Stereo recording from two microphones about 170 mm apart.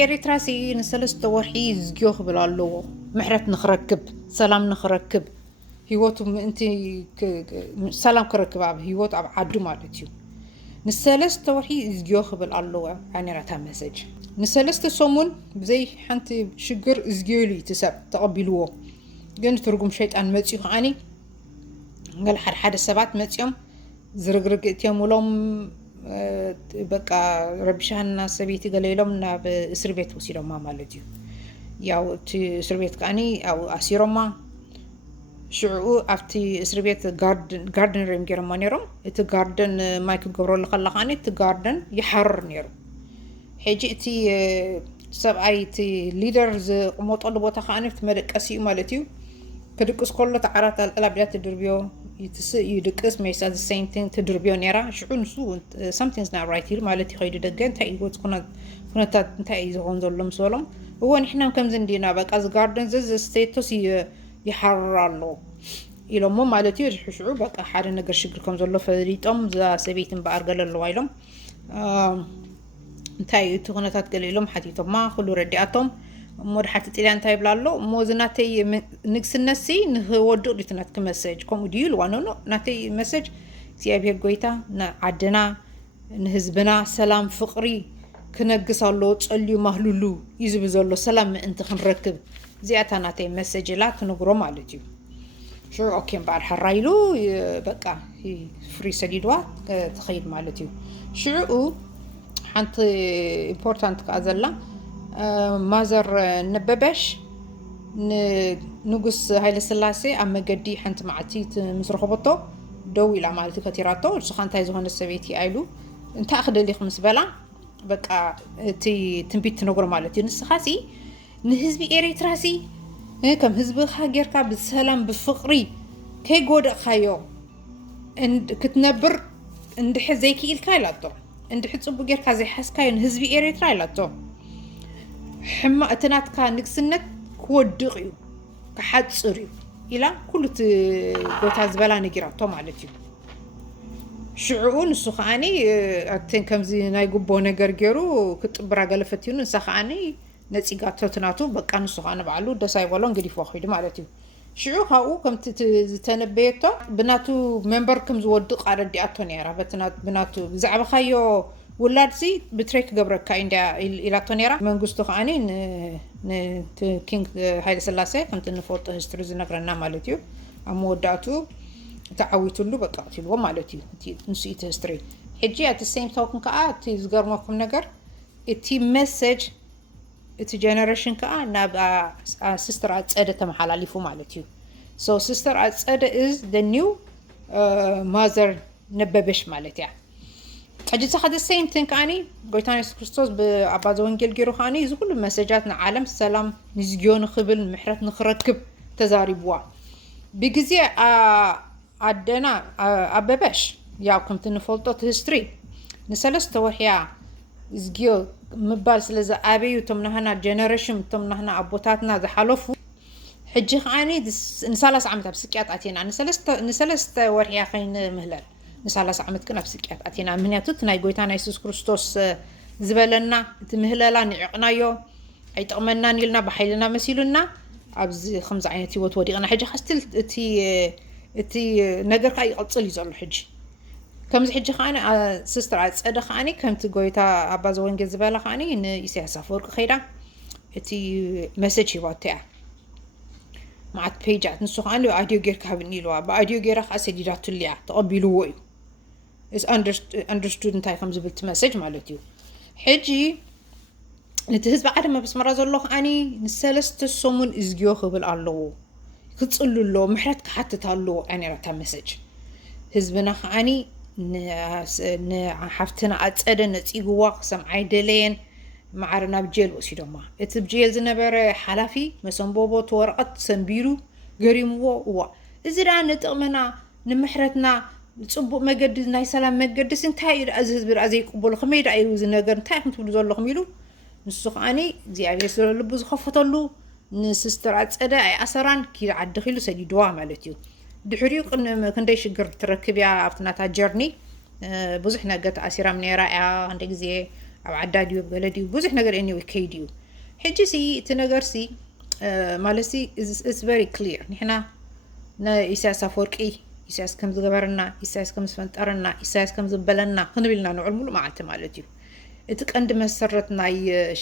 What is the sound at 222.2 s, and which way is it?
A woman's voice, 45° left (ahead or behind).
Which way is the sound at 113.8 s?
45° left (ahead or behind).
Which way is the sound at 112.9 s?
60° left (ahead or behind).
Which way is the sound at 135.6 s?
40° left (ahead or behind).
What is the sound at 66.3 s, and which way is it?
A woman's voice, 30° left (ahead or behind).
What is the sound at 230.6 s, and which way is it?
A woman's voice, 35° left (ahead or behind).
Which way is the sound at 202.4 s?
50° left (ahead or behind).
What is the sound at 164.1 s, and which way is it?
A woman's voice, 40° left (ahead or behind).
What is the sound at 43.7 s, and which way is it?
Speech, 65° left (ahead or behind).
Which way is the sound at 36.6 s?
35° left (ahead or behind).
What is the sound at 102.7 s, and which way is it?
A woman's voice, 35° left (ahead or behind).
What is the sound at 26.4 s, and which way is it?
Speech, 40° left (ahead or behind).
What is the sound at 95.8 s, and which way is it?
A woman's voice, 40° left (ahead or behind).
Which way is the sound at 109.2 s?
35° left (ahead or behind).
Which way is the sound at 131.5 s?
50° left (ahead or behind).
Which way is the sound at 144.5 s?
40° left (ahead or behind).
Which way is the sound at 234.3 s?
35° left (ahead or behind).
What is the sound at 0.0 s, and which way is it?
A woman's voice, 30° left (ahead or behind).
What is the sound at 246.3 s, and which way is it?
Speech, 65° left (ahead or behind).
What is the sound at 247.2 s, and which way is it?
Speech, 40° left (ahead or behind).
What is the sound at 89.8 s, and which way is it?
A woman's voice, 40° left (ahead or behind).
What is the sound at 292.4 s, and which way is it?
Speech, 55° left (ahead or behind).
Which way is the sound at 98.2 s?
55° left (ahead or behind).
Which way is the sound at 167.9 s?
40° left (ahead or behind).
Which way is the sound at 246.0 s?
45° left (ahead or behind).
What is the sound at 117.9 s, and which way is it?
A woman's voice, 40° left (ahead or behind).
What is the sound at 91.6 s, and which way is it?
A woman's voice, 35° left (ahead or behind).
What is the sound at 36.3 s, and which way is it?
Speech, 60° left (ahead or behind).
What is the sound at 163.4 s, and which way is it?
A woman's voice, 60° left (ahead or behind).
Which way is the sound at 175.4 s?
30° left (ahead or behind).